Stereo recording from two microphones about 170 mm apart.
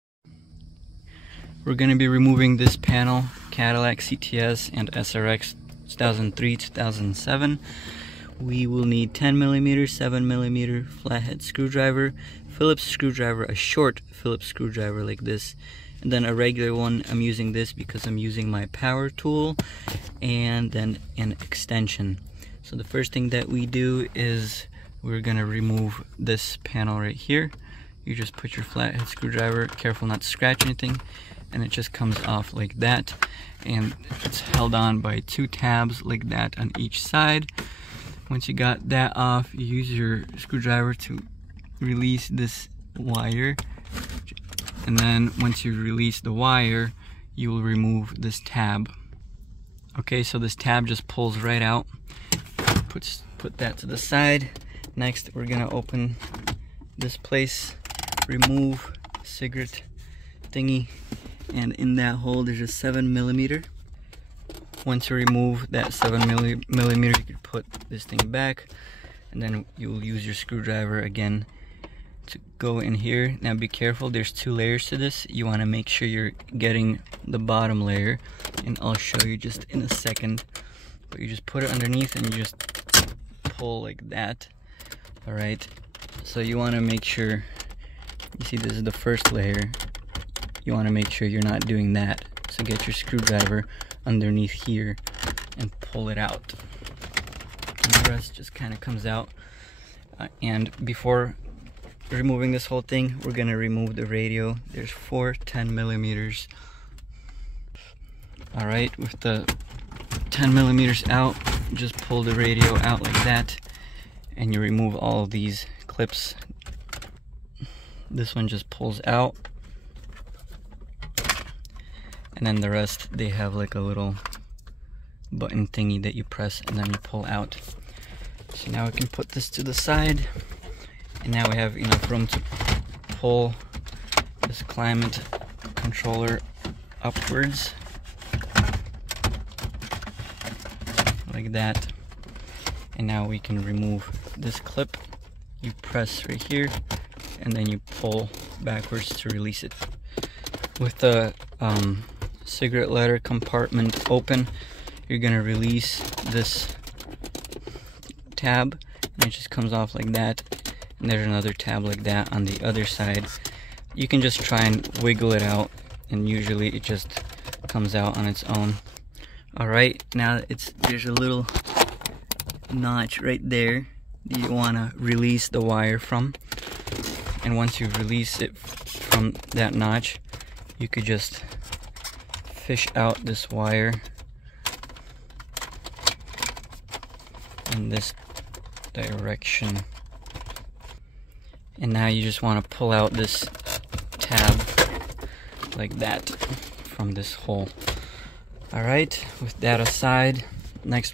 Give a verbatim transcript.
We're going to be removing this panel, Cadillac C T S and S R X two thousand three to two thousand seven. We will need ten millimeter, seven millimeter flathead screwdriver, Phillips screwdriver, a short Phillips screwdriver like this, and then a regular one. I'm using this because I'm using my power tool, and then an extension. So the first thing that we do is we're going to remove this panel right here. You just put your flathead screwdriver, careful not to scratch anything, and it just comes off like that, and it's held on by two tabs like that on each side. Once you got that off, you use your screwdriver to release this wire, and then once you release the wire, you will remove this tab. Okay, so this tab just pulls right out. Puts, put that to the side. Next, we're gonna open this place, remove cigarette thingy, and in that hole there's a seven millimeter. Once you remove that seven millimeter, you can put this thing back, and then you'll use your screwdriver again to go in here. Now be careful, there's two layers to this. You want to make sure you're getting the bottom layer, and I'll show you just in a second. But you just put it underneath and you just pull like that. Alright, so you want to make sure, you see this is the first layer, you want to make sure you're not doing that. So get your screwdriver underneath here and pull it out, and the rest just kind of comes out. Uh, and before removing this whole thing, we're gonna remove the radio. There's four ten millimeters. All right, with the ten millimeters out, just pull the radio out like that, and you remove all of these clips. This one just pulls out, and then the rest, they have like a little button thingy that you press and then you pull out. So now we can put this to the side, and now we have enough room to pull this climate controller upwards like that. And now we can remove this clip. You press right here and then you pull backwards to release it. With the um, cigarette lighter compartment open, you're gonna release this tab, and it just comes off like that, and there's another tab like that on the other side. You can just try and wiggle it out, and usually it just comes out on its own. Alright, now it's there's a little notch right there that you want to release the wire from, and once you release it from that notch, you could just fish out this wire in this direction, and now you just want to pull out this tab like that from this hole. Alright, with that aside, next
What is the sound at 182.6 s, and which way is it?
Speech, 5° right (ahead or behind).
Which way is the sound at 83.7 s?
5° left (ahead or behind).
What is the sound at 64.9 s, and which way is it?
Speech, centre (ahead or behind).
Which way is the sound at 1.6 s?
Centre (ahead or behind).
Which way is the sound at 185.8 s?
30° left (ahead or behind).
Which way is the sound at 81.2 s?
5° right (ahead or behind).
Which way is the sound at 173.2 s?
Centre (ahead or behind).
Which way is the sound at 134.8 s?
Centre (ahead or behind).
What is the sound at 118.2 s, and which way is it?
Speech, centre (ahead or behind).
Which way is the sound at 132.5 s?
5° left (ahead or behind).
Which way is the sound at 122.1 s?
5° left (ahead or behind).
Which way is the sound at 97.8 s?
10° left (ahead or behind).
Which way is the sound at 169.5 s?
5° left (ahead or behind).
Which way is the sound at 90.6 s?
5° right (ahead or behind).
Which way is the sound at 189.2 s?
5° left (ahead or behind).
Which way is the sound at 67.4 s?
5° right (ahead or behind).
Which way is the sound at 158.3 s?
Centre (ahead or behind).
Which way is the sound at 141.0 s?
Centre (ahead or behind).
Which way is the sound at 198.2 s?
15° left (ahead or behind).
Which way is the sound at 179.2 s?
Centre (ahead or behind).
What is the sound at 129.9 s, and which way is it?
Speech, 10° left (ahead or behind).